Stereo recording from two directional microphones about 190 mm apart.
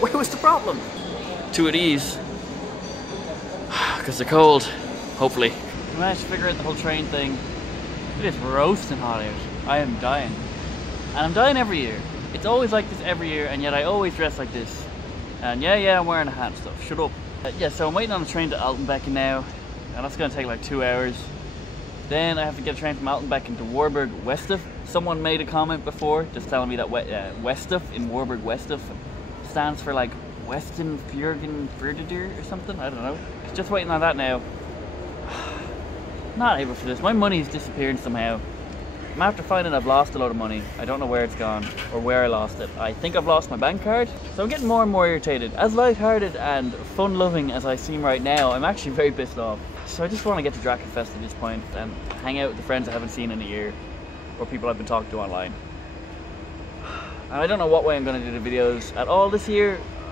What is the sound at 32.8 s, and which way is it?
Speech, 5° left (ahead or behind).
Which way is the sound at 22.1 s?
5° left (ahead or behind).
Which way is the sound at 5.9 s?
15° left (ahead or behind).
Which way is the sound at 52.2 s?
Centre (ahead or behind).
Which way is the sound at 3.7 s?
Centre (ahead or behind).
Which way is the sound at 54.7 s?
5° left (ahead or behind).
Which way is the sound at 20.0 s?
5° left (ahead or behind).